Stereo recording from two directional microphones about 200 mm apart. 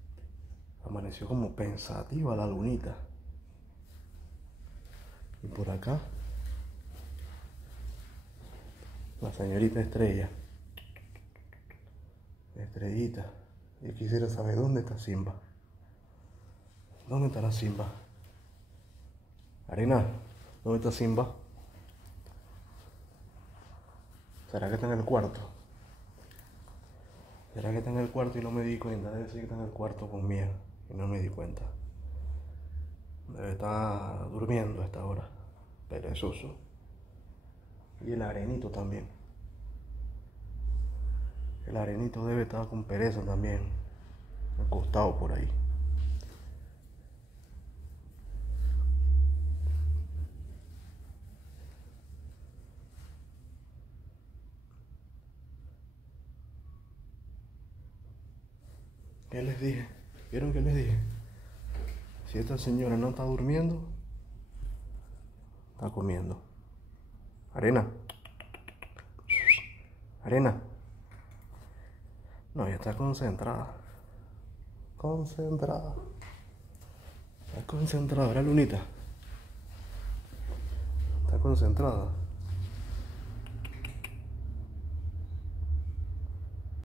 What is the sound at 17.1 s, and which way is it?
A man's voice, 5° left (ahead or behind).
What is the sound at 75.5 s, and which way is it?
Speech, 15° right (ahead or behind).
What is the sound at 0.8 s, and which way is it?
Speech, 10° right (ahead or behind).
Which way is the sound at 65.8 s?
5° right (ahead or behind).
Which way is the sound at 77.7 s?
10° right (ahead or behind).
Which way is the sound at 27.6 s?
5° left (ahead or behind).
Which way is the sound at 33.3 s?
5° right (ahead or behind).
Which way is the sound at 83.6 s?
25° right (ahead or behind).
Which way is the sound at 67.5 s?
10° right (ahead or behind).